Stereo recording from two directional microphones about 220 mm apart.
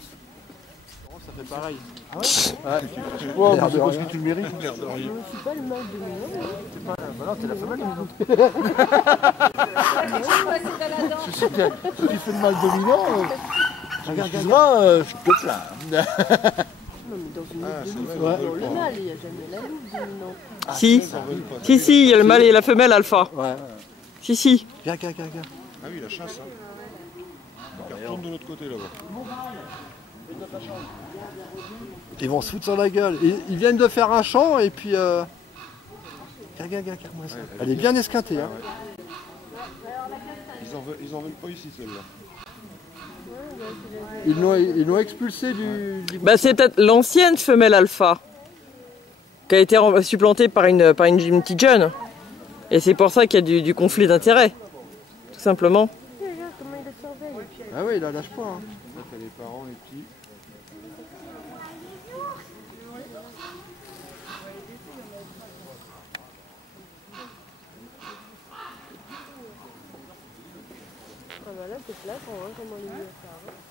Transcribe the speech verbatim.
Ça fait pareil. Ah ouais, ouais. Oh, mais c'est parce que tu le mérites. Merde, je suis pas le mâle de Ménon. C'est pas... Bah non, t'es la femelle de Ménon. Je sais que si tu fais le mâle dominant, euh, excuse-moi, euh, je te plains. Non, mais dans une loupe de loup, ouais. Le mâle, il n'y a jamais la loupe dominante. Ah, si, si, si, il y a le mâle et la femelle alpha. Ouais. Si, si. Viens, viens, viens, viens. Ah oui, la chasse. Hein. Il retourne de l'autre côté là-bas. Ils vont se foutre sur la gueule. Ils, ils viennent de faire un champ et puis... Euh... Regarde, regarde, regarde-moi ça. Ouais, elle, elle est bien esquintée. Ouais, hein. Ouais. Ils, en veulent, ils en veulent pas ici celle-là. Ils l'ont ils l'ont expulsée du... du... Bah, c'est peut-être l'ancienne femelle alpha qui a été supplantée par une, par une, une petite jeune. Et c'est pour ça qu'il y a du, du conflit d'intérêts. Tout simplement. Regarde comment il la surveille. Ah oui, il la lâche pas. Hein. Ça fait les parents, les petits. Ah bah là c'est flagrant hein, comment les mieux faire.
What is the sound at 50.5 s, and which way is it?
Speech, 25° left (ahead or behind).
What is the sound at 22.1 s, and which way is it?
A man's voice, 30° left (ahead or behind).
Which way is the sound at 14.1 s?
15° left (ahead or behind).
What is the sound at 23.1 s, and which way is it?
Speech, centre (ahead or behind).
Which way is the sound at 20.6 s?
Centre (ahead or behind).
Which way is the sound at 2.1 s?
Centre (ahead or behind).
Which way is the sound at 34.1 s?
5° right (ahead or behind).